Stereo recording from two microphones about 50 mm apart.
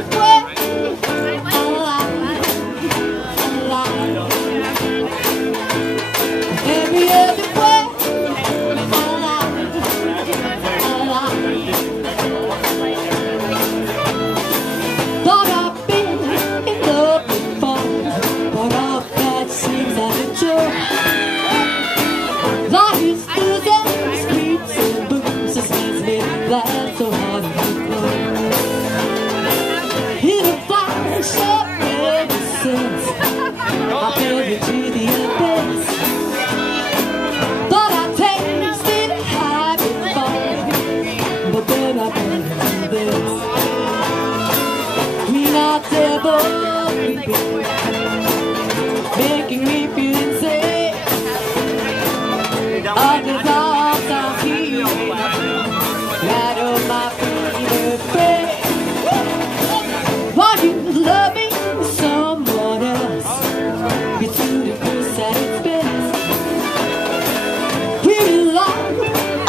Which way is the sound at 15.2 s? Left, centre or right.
Centre.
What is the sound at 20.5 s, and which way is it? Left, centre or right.
Music, centre.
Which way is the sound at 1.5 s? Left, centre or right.
Centre.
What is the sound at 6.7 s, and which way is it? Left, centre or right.
Music, centre.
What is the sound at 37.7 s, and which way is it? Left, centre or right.
Music, centre.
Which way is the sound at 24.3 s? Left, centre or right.
Centre.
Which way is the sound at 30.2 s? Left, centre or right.
Centre.